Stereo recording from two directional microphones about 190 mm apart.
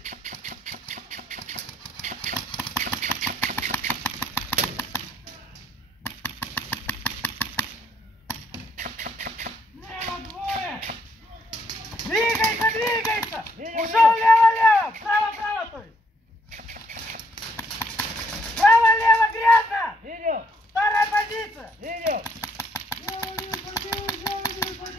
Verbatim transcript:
Двигайся, двигайся! Ушел лево-лево! Право-право, то есть! Право-лево, грязно! Видел! Вторая позиция! Видел!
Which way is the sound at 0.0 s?
40° right (ahead or behind).